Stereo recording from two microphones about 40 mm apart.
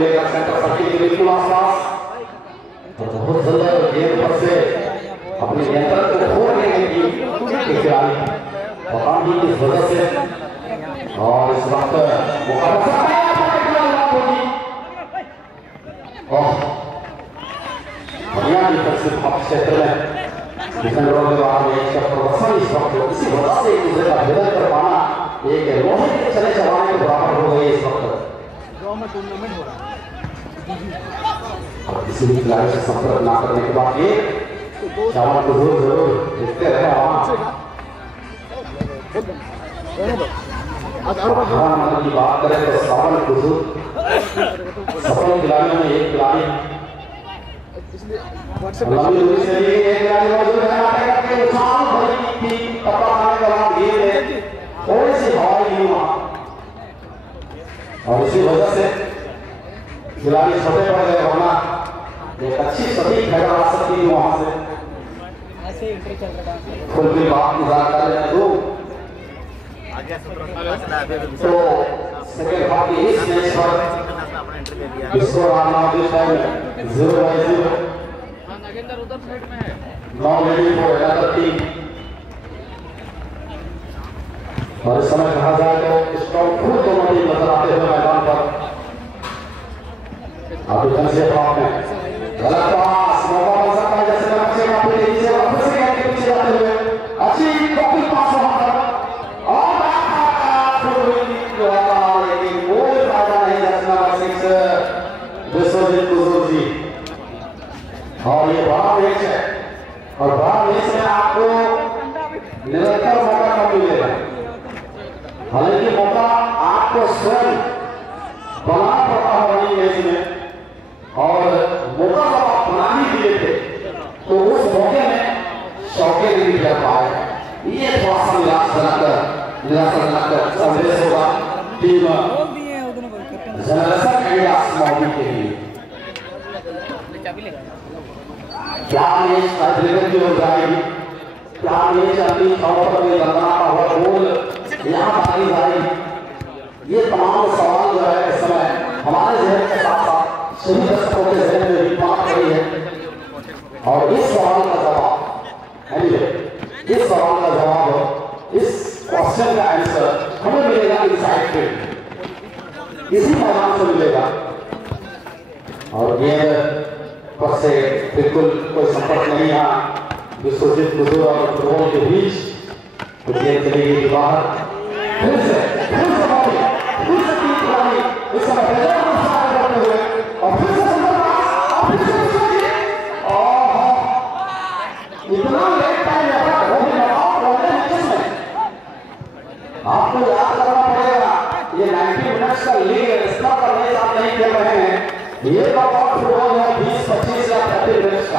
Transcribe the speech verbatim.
बहुत सुंदर गेंद पर से अपने नियंत्रण को खो लेने की खिलाड़ी पकानी की वजह से और इस वक्त मुकाबला होगी और हरियाणा की तरफ से भाग क्षेत्र में डिफेंडरों के द्वारा एक प्रदर्शन इस वक्त इसी वजह से एक दूसरे का भेदन कर पाना एक लोहे के चले चलाने के बराबर हो गई इस वक्त टूर्नामेंट हो रहा है। किसी भी खिलाड़ी से संपर्क ना करने के बाद ये शाम को जरूर जरूर देखते रहे हाँ की बात करें तो सावन कुजूर सफल खिलाड़ियों में एक खिलाड़ी लंबी दूरी से ही एक खिलाड़ी मौजूद है के उछाल भरी की टपकाने के बाद गेंद थोड़ी सी हवाई नहीं हुआ और इसी वजह से खिलाड़ी छोटे पड़ गए होना एक अच्छी सटीक हेडर आ सकती है वहां से फुल की बात की जानकारी है दो तो सेकंड हाफ की इस मैच पर स्कोर आना इस time zero by zero Nagendra उधर साइड में है नौ रेडी फॉर अनदर टीम और इस समय कहा जाए तो स्ट्रॉन्ग फुल दोनों टीम नजर आते हुए मैदान पर अभी से पास में गलत पास मौका बन सकता है जैसे बच्चे का पीछे से वापस से के पीछे जाते हुए अच्छी कॉपी पास वहां पर और लेकिन कोई फायदा नहीं जैसे सिक्स विश्वजीत कुजूर जी और ये बड़ा मैच है और बड़ा मैच में आपको निरंतर मौका कम मिलेगा हालांकि मौका आपको स्वयं बनाना पड़ता है बड़ी मैच में और मौका जब आप बना ही दिए थे तो उस मौके में शौके नहीं कर पाए ये थोड़ा सा निराशजनक निराशाजनक संदेश होगा टीम जनरेशन इंडिया मौके के लिए क्या मैच टाइब्रेकर की हो जाएगी क्या मैच अपनी खबर में लगाना हुआ गोल यहाँ पाई जाएगी ये तमाम सवाल जो है इस समय हमारे जहन के साथ साथ सभी दर्शकों के जहन में भी बात रही है और इस सवाल का जवाब इस सवाल का जवाब इस क्वेश्चन का आंसर हमें मिलेगा इनसाइड फील्ड इसी मैदान से मिलेगा और ये पर से बिल्कुल कोई संपर्क नहीं यहाँ विश्वजीत कुजूर और फुटबॉल के बीच तो गेम चलेगी बाहर फिर से फिर से बारी फिर से तीन खिलाड़ी इस समय बेहतर अनुसार करते हुए और फिर से सुंदर पास और फिर से विश्वजीत और इतना लेट टाइम लगा वो भी लगाओ बोलने मैच में आपको याद करना पड़ेगा ये नब्बे मिनट्स का लीग है इसका करने आप नहीं खेल रहे हैं ये तो फुटबॉल है बीस पच्चीस या तीस मिनट का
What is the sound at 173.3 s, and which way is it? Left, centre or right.
A man's voice, centre.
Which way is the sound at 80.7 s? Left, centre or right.
Centre.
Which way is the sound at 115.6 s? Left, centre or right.
Centre.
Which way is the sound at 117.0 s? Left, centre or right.
Right.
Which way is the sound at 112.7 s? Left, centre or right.
Centre.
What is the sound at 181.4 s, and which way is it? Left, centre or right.
Basketball bounce, centre.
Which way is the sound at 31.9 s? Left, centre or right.
Centre.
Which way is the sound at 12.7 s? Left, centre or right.
Right.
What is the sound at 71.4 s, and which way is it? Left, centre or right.
A man's voice, centre.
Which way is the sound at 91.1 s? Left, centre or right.
Centre.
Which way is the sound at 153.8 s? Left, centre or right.
Centre.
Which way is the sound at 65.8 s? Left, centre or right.
Left.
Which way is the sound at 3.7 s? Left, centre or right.
Centre.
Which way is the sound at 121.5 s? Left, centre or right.
Right.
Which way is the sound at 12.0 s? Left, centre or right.
Centre.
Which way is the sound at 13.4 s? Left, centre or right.
Right.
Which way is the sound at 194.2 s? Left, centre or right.
Centre.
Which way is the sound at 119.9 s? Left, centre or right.
Right.